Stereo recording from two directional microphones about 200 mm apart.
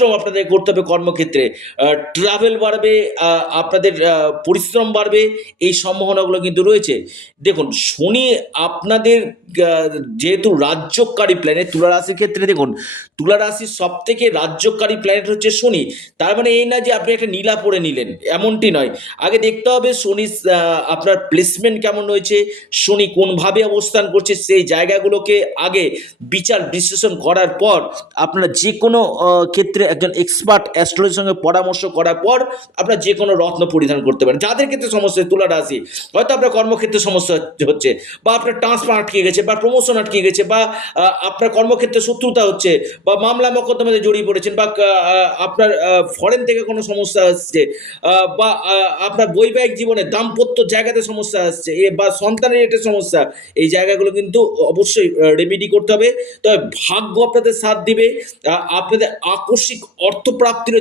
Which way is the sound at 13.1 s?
20° right (ahead or behind).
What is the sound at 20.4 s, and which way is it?
A man's voice, 30° right (ahead or behind).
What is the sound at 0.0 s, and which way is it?
A man's voice, 30° right (ahead or behind).